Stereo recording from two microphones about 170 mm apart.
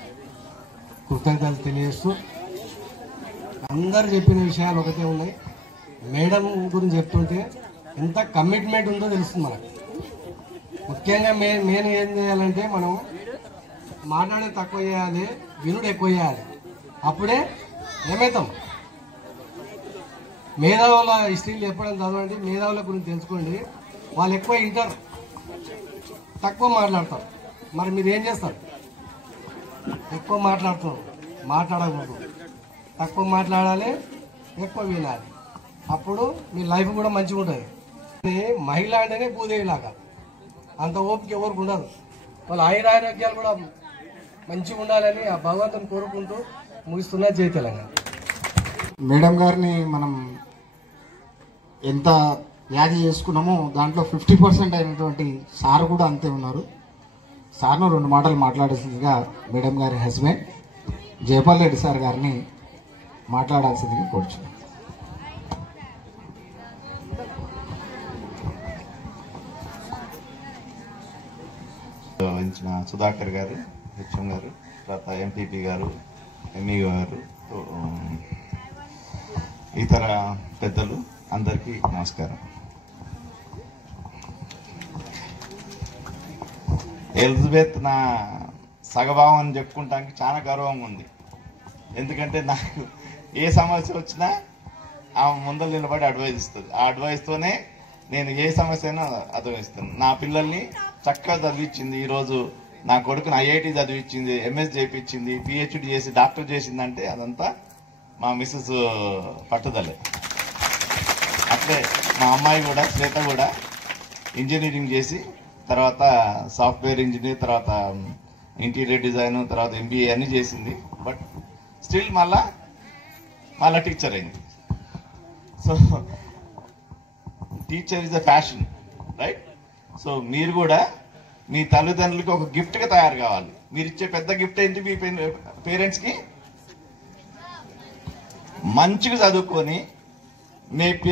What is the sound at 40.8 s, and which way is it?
A man's voice, 35° right (ahead or behind).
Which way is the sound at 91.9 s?
35° right (ahead or behind).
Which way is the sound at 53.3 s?
35° right (ahead or behind).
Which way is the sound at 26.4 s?
35° right (ahead or behind).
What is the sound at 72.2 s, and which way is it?
A man's voice, 35° right (ahead or behind).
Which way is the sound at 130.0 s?
35° right (ahead or behind).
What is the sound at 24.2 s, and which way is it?
A man's voice, 35° right (ahead or behind).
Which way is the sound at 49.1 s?
35° right (ahead or behind).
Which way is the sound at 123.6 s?
35° right (ahead or behind).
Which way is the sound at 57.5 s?
35° right (ahead or behind).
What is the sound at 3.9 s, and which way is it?
A man's voice, 35° right (ahead or behind).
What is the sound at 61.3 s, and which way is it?
A man's voice, 35° right (ahead or behind).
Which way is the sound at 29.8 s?
35° right (ahead or behind).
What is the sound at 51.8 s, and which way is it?
A man's voice, 35° right (ahead or behind).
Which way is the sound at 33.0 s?
35° right (ahead or behind).